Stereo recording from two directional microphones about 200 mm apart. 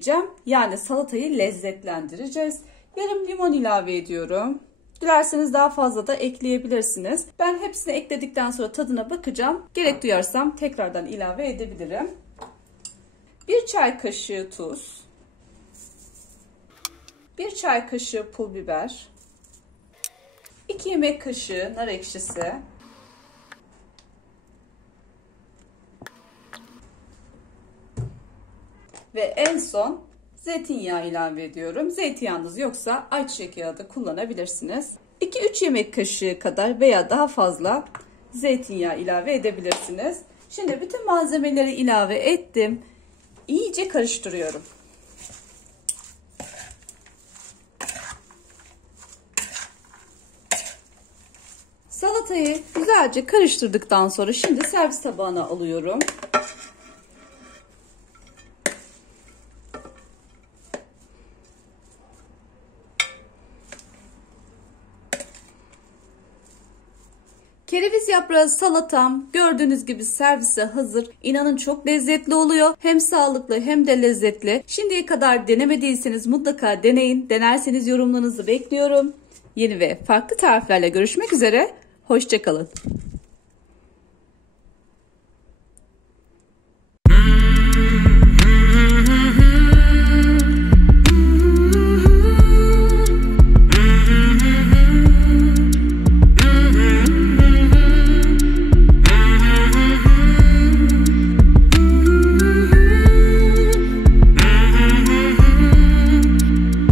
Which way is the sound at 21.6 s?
15° left (ahead or behind).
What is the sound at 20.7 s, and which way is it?
Speech, 25° left (ahead or behind).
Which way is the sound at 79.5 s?
40° left (ahead or behind).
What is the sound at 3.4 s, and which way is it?
A woman's voice, 20° left (ahead or behind).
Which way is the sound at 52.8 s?
40° left (ahead or behind).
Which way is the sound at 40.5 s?
15° left (ahead or behind).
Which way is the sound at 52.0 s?
45° left (ahead or behind).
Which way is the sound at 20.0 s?
Centre (ahead or behind).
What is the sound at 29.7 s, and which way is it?
A woman's voice, 25° left (ahead or behind).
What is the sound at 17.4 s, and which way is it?
Speech, 25° left (ahead or behind).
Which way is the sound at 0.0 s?
30° left (ahead or behind).